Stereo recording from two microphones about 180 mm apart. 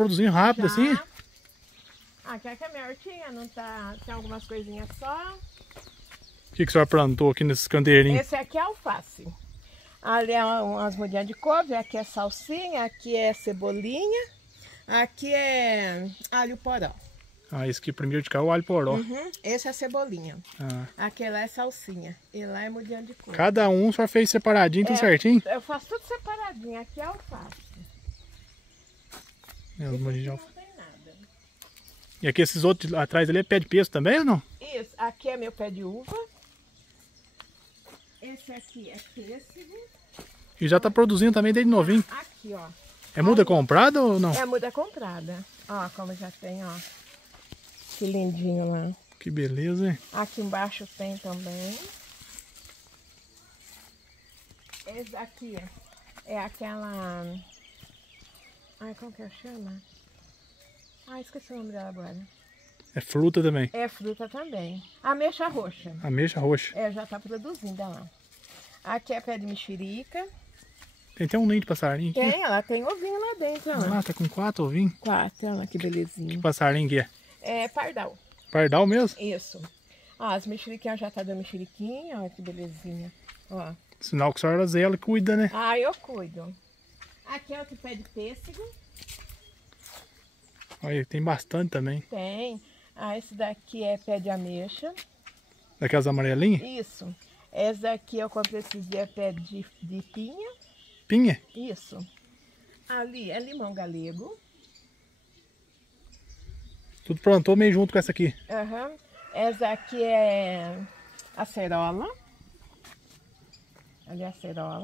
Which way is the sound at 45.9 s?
5° right (ahead or behind).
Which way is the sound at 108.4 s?
5° right (ahead or behind).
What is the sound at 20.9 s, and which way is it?
Speech, 80° right.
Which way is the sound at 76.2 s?
Centre (ahead or behind).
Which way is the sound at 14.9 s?
85° right.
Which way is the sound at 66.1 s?
10° left (ahead or behind).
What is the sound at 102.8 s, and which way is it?
Speech, 55° right (ahead or behind).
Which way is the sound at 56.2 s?
5° right (ahead or behind).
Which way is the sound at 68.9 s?
Centre (ahead or behind).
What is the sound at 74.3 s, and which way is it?
Speech, 5° left (ahead or behind).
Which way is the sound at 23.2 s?
Centre (ahead or behind).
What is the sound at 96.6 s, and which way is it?
A woman's voice, 15° right (ahead or behind).